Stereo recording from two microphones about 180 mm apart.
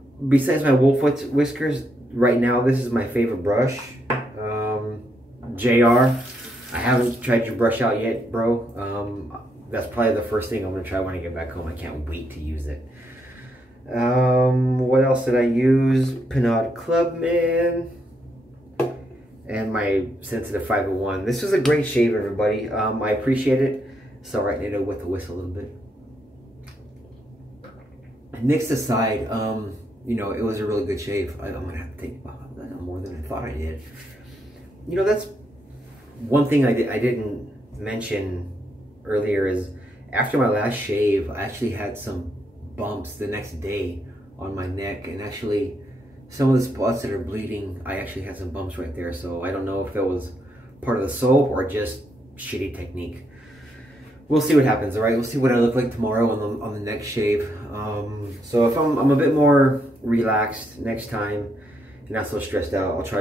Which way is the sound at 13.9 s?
5° right (ahead or behind).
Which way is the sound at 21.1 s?
Centre (ahead or behind).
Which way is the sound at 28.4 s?
20° right (ahead or behind).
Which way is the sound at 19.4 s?
5° right (ahead or behind).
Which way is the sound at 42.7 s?
10° right (ahead or behind).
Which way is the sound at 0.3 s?
10° right (ahead or behind).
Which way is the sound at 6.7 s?
10° right (ahead or behind).